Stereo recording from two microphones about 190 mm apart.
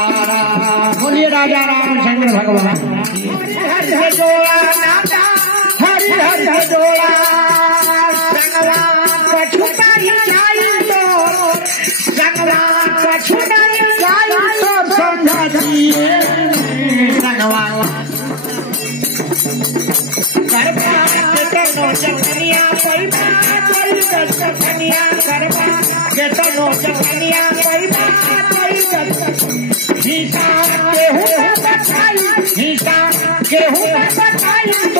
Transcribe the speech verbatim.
बोलिए राजा रामचंद्र भगवान हरि हरि जोड़ा नाचा हरि हरि जोड़ा संगवा कछुटा जाई तो संगवा कछुटा जाई तो समझा दिए संगवा करवा केतनो चकनिया पैबा कोई चकनिया करवा केतनो चकनिया पैबा कोई हिसाब केहू बताई हिसाब केहू बताई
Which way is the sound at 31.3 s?
40° right (ahead or behind).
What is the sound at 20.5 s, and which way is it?
Music, 45° right (ahead or behind).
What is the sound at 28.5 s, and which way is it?
Music, 60° right (ahead or behind).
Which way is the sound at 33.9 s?
45° right (ahead or behind).